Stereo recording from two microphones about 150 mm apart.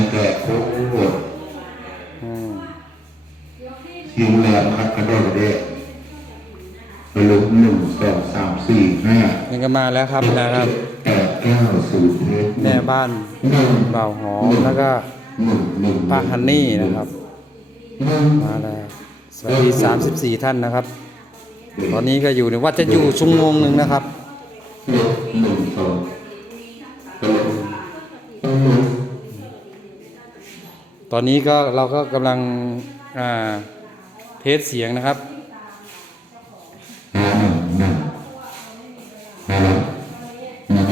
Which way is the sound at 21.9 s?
20° left (ahead or behind).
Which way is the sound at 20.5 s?
20° left (ahead or behind).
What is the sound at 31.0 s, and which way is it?
A man's voice, 15° left (ahead or behind).